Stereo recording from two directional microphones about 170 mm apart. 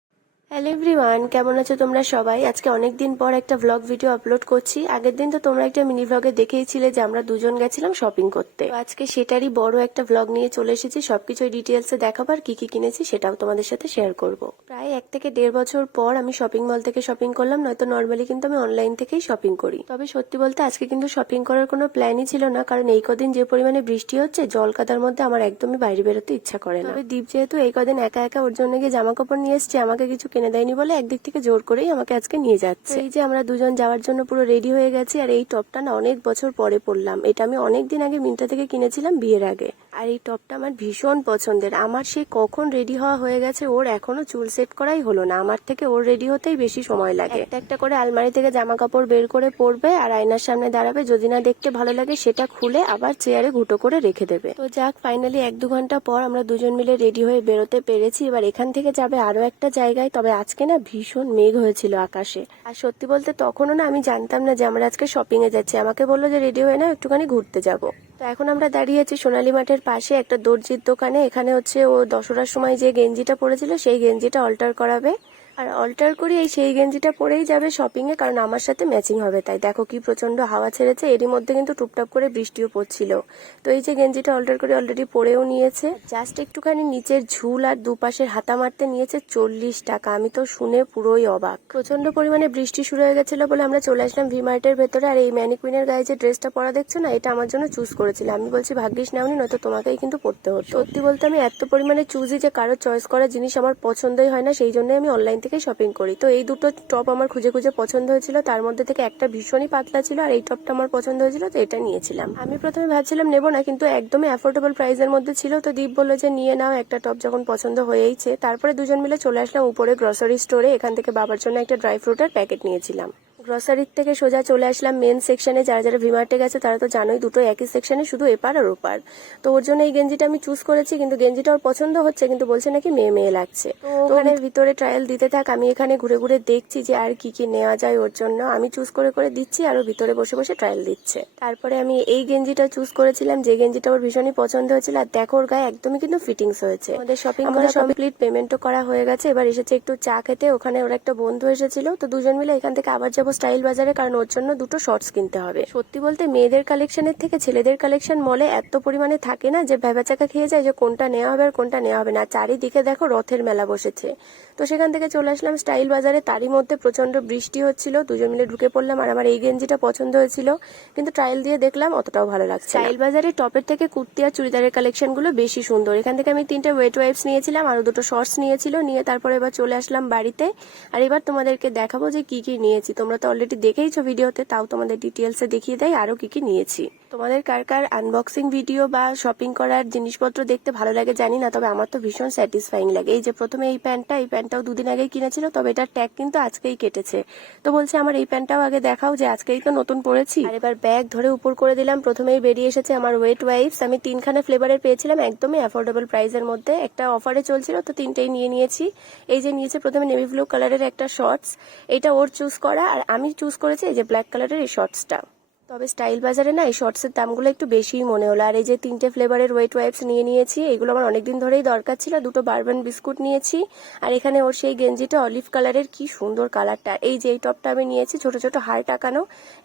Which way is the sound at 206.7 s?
30° right (ahead or behind).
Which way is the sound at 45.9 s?
40° right (ahead or behind).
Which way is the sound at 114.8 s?
30° right (ahead or behind).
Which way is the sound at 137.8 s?
25° right (ahead or behind).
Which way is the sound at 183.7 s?
35° right (ahead or behind).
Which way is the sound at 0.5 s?
40° right (ahead or behind).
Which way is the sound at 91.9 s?
35° right (ahead or behind).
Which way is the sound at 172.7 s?
40° right (ahead or behind).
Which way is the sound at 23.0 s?
40° right (ahead or behind).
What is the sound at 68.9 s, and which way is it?
A woman's voice, 40° right (ahead or behind).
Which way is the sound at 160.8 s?
30° right (ahead or behind).